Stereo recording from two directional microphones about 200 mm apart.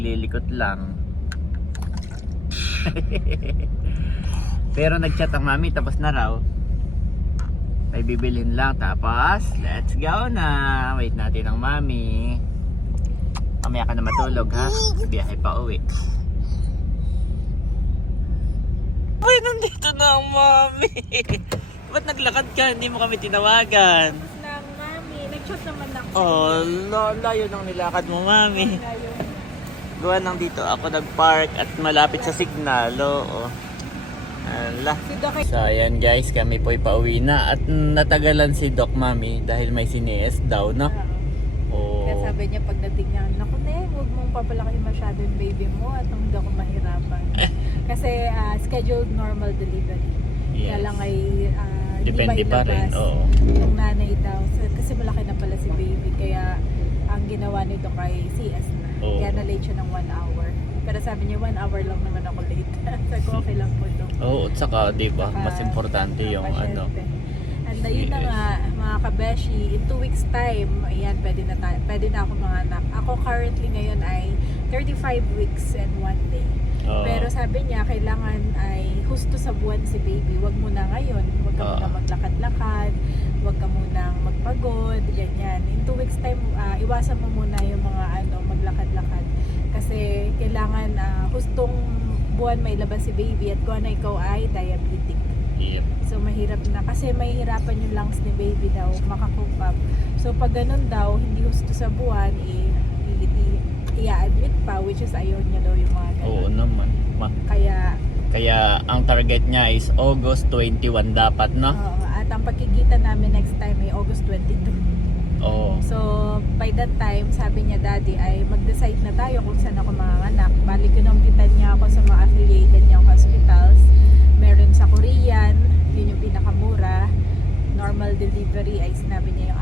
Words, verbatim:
lilikot lang. Pero nagchat ang mami, tapos na raw. May bibilhin lang, tapos let's go na. Wait natin ang mami. Mamaya ka na matulog ha, biyahe pa uwi. Uy, nandito na ang mami. Ba't naglakad ka? Hindi mo kami tinawagan. Tapos na ang mami, nag-chat naman ako. Oh, layo ng nilakad mo mami. Gawa nang dito ako nag-park at malapit sa signal. Oo. Ala. So ayan guys, kami po'y pauwi na at natagalan si Doc mami dahil may sines daw, no? Oh. Kaya sabi niya pagdating niya, naku ne, huwag mong papalaki masyado yung baby mo at hindi ako mahirapan. Kasi uh, scheduled normal delivery. Yes. Kaya lang ay uh, depende pa rin. Oo. Yung nanay daw. Kasi malaki na pala si baby. Kaya ang ginawa nito kay C S na. Oo. Kaya na-late siya ng one hour. Pero sabi niya one hour lang naman ako late. Sabi ko okay lang po ito. Oo, at saka diba, saka, mas importante yung ano. And ayun na nga mga kabeshi, in two weeks time, ayan, pwede na, pwede na ako mga anak. Ako currently ngayon ay thirty-five weeks and one day. Oh. Pero sabi niya, kailangan ay husto sa buwan si baby. Huwag muna ngayon. Huwag ka oh. muna maglakad-lakad. Huwag ka muna magpagod. Ganyan. In two weeks time, uh, iwasan mo muna yung mga ano, maglakad-lakad. Kasi kailangan uh, hustong buwan may labas si baby at kung ano ikaw ay diabetic. Yep. So mahirap na. Kasi mahihirapan yung lungs ni baby daw makakoop up. So pag ganun daw, hindi husto sa buwan, i- i-admit pa, which is ayaw niya daw yung mga ganun. Oo naman. Ma- kaya kaya ang target niya is August twenty-one dapat, no? Oo, at ang pagkikita namin next time ay August twenty-two. Oo. So by that time, sabi niya, Daddy, ay mag-decide na tayo kung saan ako manganganak. Bali kinumpitan niya ako sa mga affiliated niyang hospitals. Meron sa Korean, yun yung pinakamura. Normal delivery ay sinabi niya yung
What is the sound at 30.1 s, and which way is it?
Speech, 15° left (ahead or behind).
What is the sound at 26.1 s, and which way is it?
Speech, 40° left (ahead or behind).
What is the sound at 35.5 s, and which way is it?
Speech, 25° right (ahead or behind).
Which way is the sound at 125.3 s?
5° right (ahead or behind).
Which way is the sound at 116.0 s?
5° right (ahead or behind).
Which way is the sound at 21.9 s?
30° left (ahead or behind).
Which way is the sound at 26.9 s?
10° left (ahead or behind).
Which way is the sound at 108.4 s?
40° right (ahead or behind).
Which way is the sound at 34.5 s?
20° left (ahead or behind).